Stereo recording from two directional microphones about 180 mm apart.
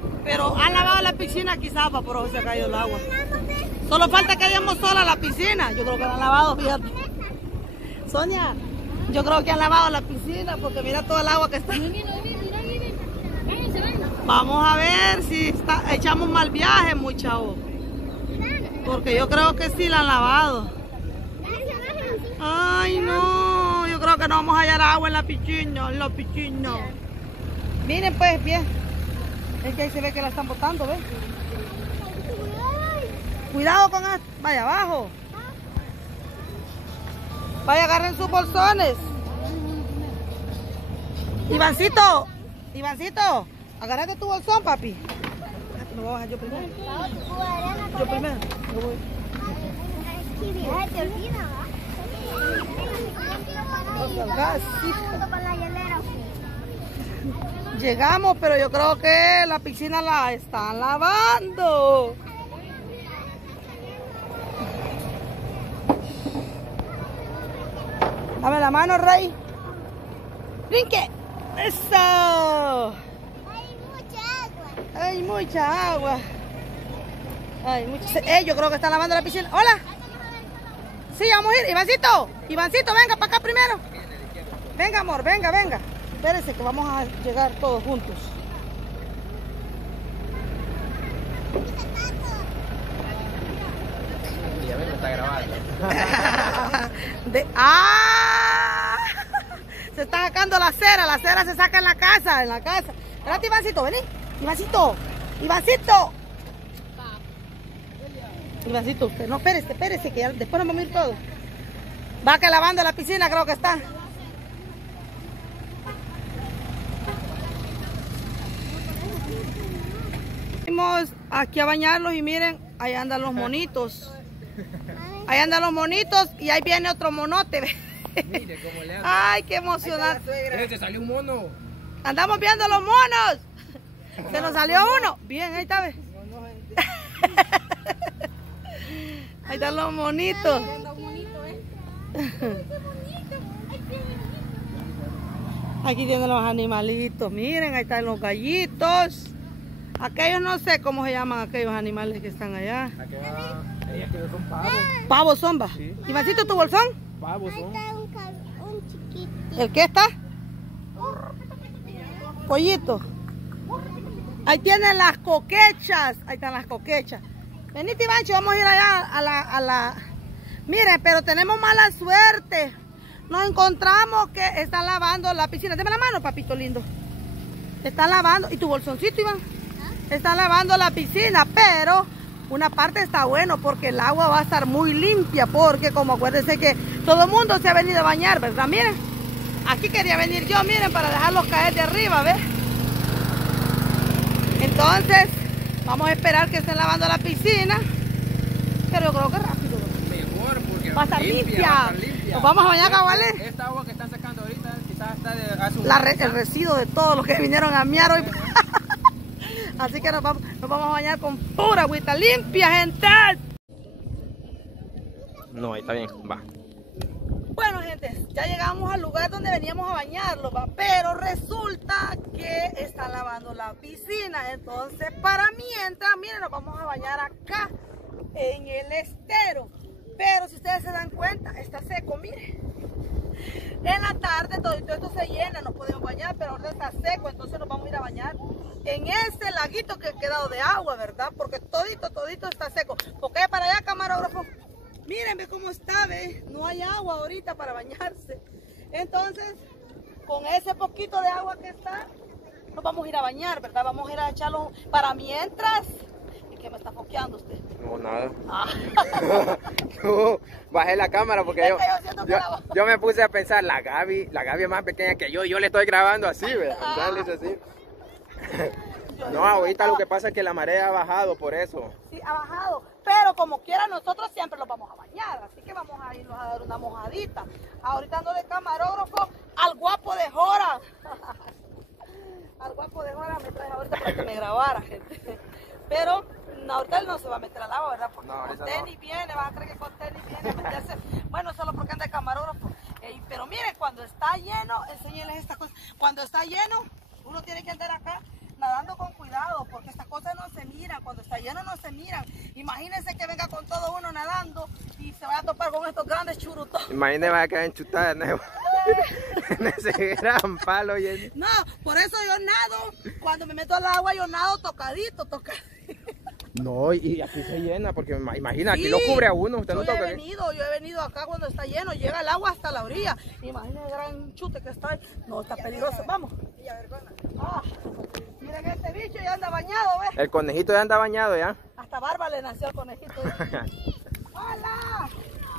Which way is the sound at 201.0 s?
10° right (ahead or behind).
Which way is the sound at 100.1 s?
Centre (ahead or behind).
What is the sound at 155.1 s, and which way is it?
Speech, 20° right (ahead or behind).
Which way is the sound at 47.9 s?
Centre (ahead or behind).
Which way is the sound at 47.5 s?
Centre (ahead or behind).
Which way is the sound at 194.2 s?
40° left (ahead or behind).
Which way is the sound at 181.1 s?
10° right (ahead or behind).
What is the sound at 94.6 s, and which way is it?
Vehicle, centre (ahead or behind).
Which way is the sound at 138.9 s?
Centre (ahead or behind).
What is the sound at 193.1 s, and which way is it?
Lawn mower, 5° right (ahead or behind).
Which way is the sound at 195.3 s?
55° left (ahead or behind).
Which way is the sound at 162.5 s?
10° right (ahead or behind).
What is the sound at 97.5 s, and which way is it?
Wail, 10° right (ahead or behind).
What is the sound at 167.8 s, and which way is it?
Speech, 15° right (ahead or behind).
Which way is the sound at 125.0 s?
15° right (ahead or behind).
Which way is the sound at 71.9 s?
40° right (ahead or behind).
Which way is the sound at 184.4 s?
Centre (ahead or behind).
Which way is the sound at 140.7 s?
20° right (ahead or behind).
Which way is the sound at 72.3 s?
20° right (ahead or behind).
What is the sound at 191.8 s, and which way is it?
Speech, centre (ahead or behind).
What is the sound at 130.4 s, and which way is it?
Speech, 60° right (ahead or behind).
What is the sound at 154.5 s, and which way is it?
A child's voice, 35° left (ahead or behind).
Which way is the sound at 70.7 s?
25° right (ahead or behind).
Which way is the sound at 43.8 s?
15° left (ahead or behind).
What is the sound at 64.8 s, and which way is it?
Vehicle, 35° right (ahead or behind).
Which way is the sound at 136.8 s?
5° right (ahead or behind).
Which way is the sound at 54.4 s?
15° right (ahead or behind).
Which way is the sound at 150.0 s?
15° left (ahead or behind).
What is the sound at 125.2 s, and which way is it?
Speech, centre (ahead or behind).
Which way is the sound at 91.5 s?
45° right (ahead or behind).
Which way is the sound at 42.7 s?
5° right (ahead or behind).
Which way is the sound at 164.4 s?
20° right (ahead or behind).